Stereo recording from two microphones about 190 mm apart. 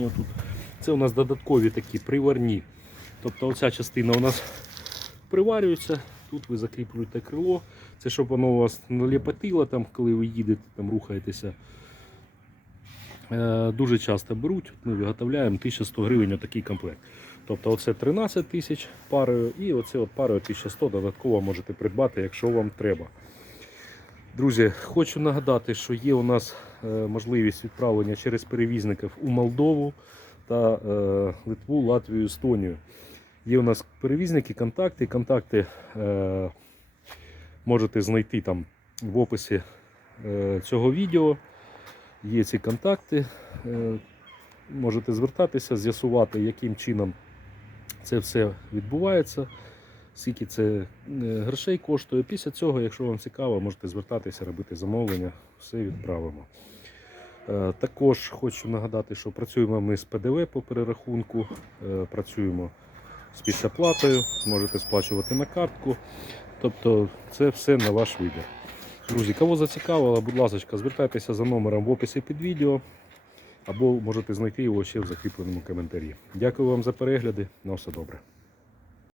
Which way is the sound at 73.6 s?
15° left (ahead or behind).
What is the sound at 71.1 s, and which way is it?
Speech, 5° left (ahead or behind).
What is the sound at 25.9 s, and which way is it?
Speech, 10° left (ahead or behind).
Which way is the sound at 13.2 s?
10° left (ahead or behind).